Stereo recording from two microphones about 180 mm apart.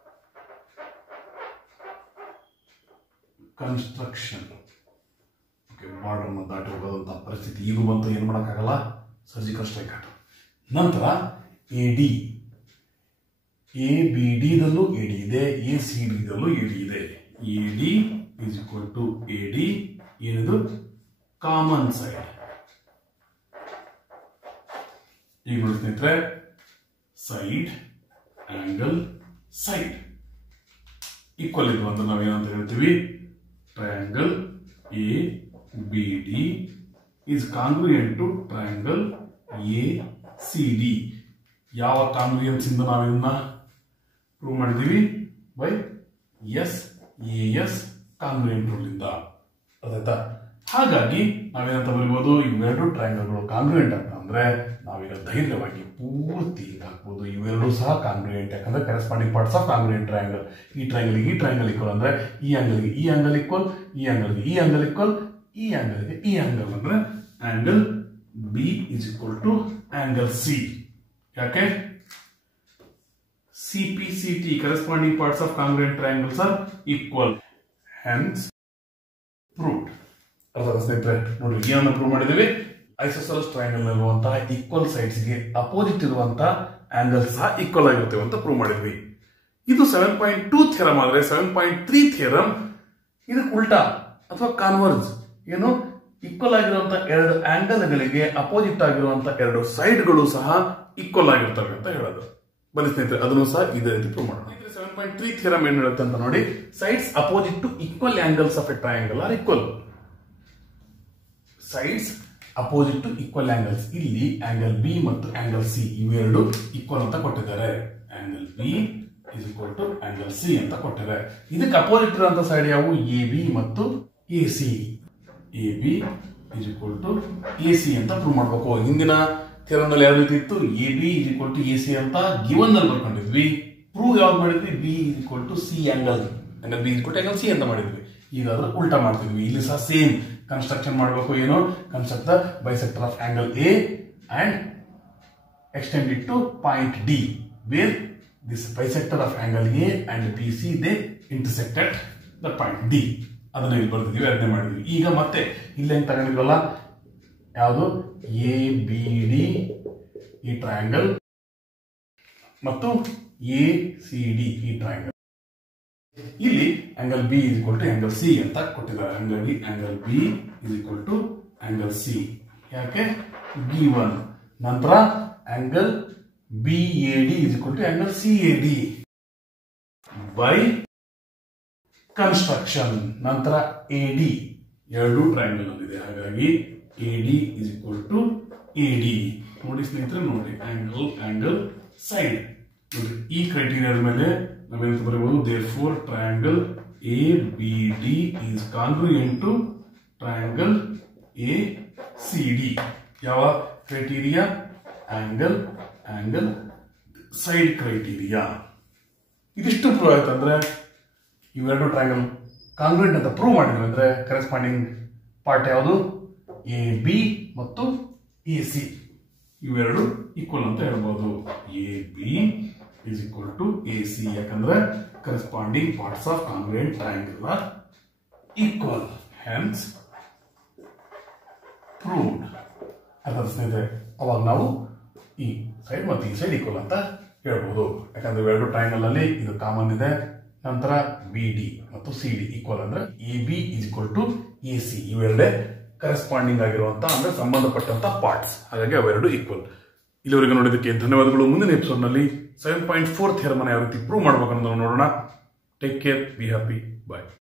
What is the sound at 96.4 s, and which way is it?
A man's voice, 5° left (ahead or behind).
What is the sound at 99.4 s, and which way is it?
Speech, 10° left (ahead or behind).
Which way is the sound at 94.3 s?
15° left (ahead or behind).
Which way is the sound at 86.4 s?
5° left (ahead or behind).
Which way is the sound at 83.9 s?
10° left (ahead or behind).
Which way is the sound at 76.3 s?
25° left (ahead or behind).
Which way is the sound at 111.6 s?
10° left (ahead or behind).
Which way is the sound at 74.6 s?
15° left (ahead or behind).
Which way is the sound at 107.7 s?
10° right (ahead or behind).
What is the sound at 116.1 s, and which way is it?
Speech, 20° left (ahead or behind).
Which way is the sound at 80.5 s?
30° left (ahead or behind).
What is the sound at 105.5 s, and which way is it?
A man's voice, 10° left (ahead or behind).